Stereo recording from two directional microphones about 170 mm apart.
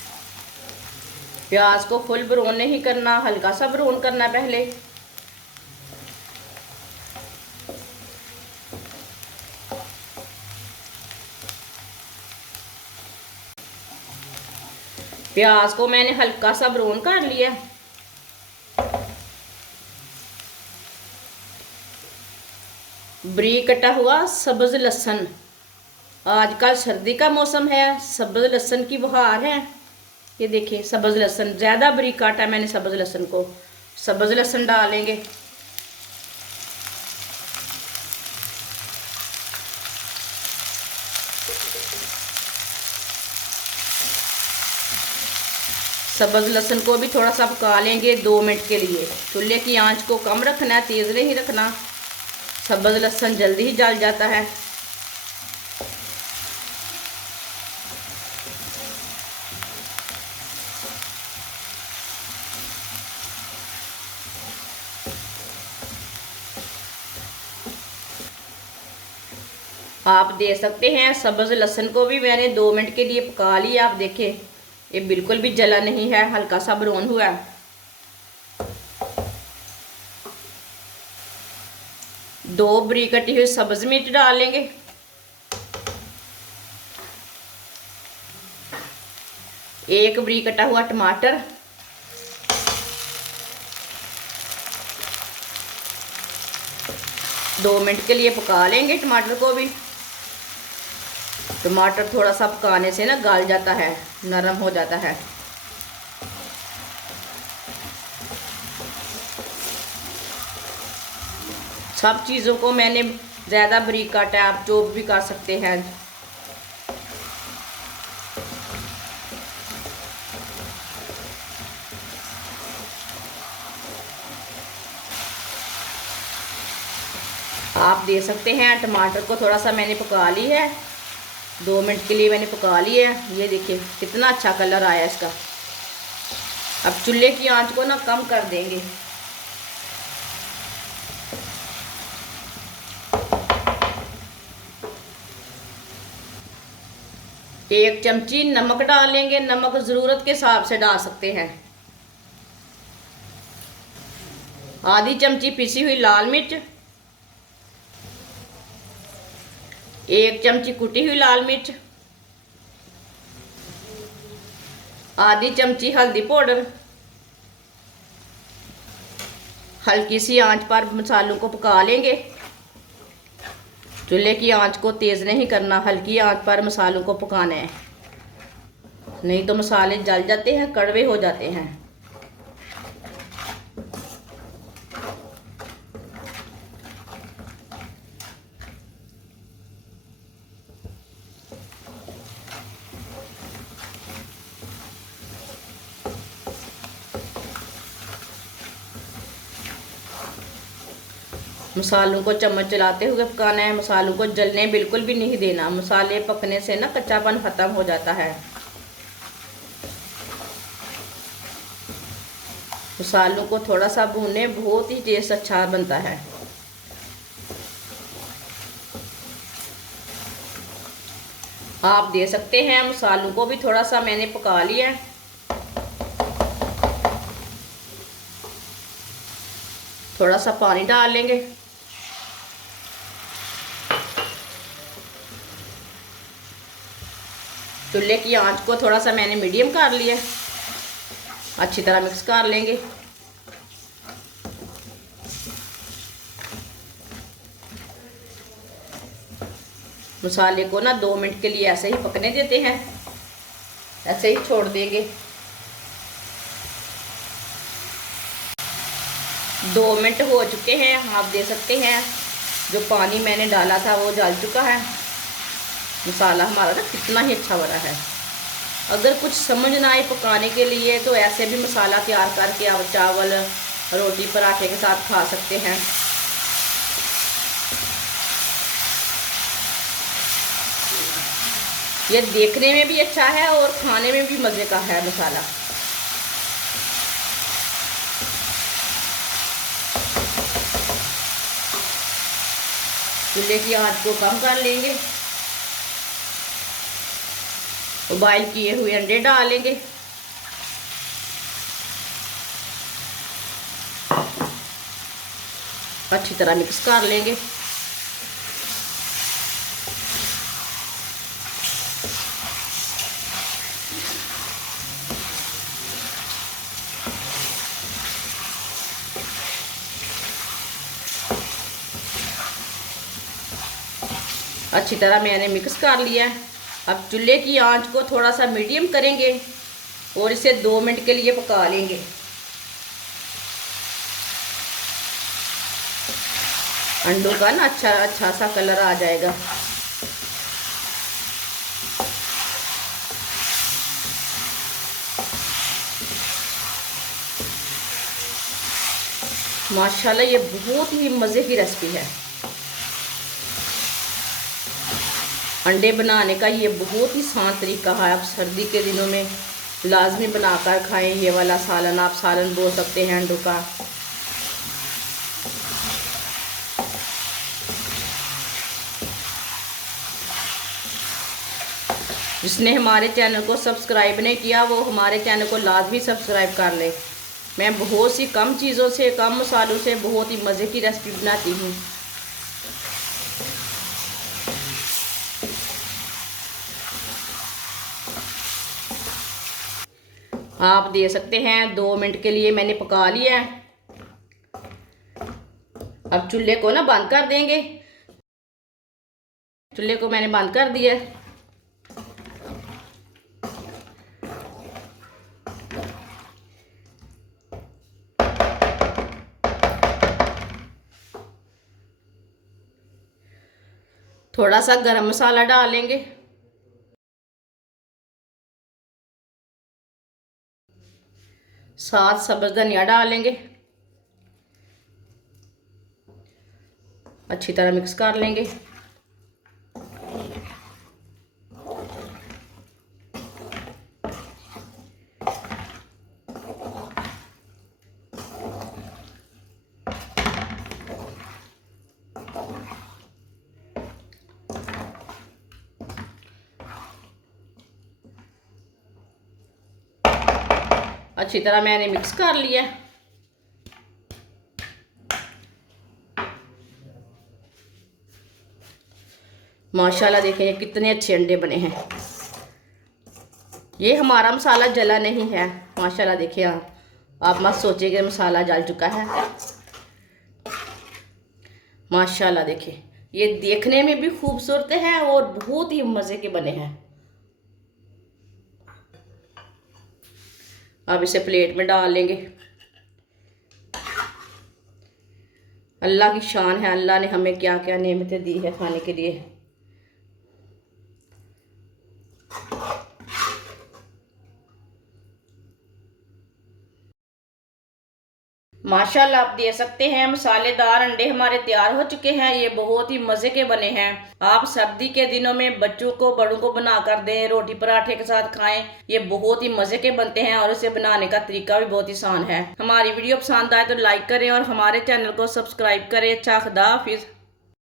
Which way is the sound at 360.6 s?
65° right (ahead or behind).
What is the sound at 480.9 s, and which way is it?
Speech, 80° right.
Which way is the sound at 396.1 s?
65° right (ahead or behind).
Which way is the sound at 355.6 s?
70° right (ahead or behind).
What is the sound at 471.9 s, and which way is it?
A woman's voice, 80° right.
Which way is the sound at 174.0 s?
75° right (ahead or behind).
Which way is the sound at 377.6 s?
70° right (ahead or behind).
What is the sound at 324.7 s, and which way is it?
A woman's voice, 70° right (ahead or behind).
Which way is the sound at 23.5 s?
75° right (ahead or behind).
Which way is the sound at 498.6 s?
60° right (ahead or behind).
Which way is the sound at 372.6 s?
75° right (ahead or behind).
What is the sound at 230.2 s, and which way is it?
Speech, 80° right.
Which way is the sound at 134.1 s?
75° right (ahead or behind).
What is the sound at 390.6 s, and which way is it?
A woman's voice, 75° right (ahead or behind).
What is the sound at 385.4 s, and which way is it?
Frying, 10° left (ahead or behind).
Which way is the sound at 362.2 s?
70° right (ahead or behind).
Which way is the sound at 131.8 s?
70° right (ahead or behind).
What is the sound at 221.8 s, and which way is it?
A woman's voice, 70° right (ahead or behind).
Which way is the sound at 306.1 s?
75° right (ahead or behind).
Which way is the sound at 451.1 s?
70° right (ahead or behind).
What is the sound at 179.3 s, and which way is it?
A woman's voice, 70° right (ahead or behind).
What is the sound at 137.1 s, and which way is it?
Frying, 75° right (ahead or behind).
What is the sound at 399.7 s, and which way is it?
Speech, 70° right (ahead or behind).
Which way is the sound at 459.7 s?
80° right.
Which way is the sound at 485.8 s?
75° right (ahead or behind).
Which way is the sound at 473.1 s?
65° right (ahead or behind).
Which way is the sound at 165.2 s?
75° right (ahead or behind).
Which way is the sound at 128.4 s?
70° right (ahead or behind).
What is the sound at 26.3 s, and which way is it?
Speech, 75° right (ahead or behind).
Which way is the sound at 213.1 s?
70° right (ahead or behind).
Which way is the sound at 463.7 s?
75° right (ahead or behind).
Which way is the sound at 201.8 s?
70° right (ahead or behind).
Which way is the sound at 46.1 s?
75° right (ahead or behind).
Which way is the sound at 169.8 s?
80° right.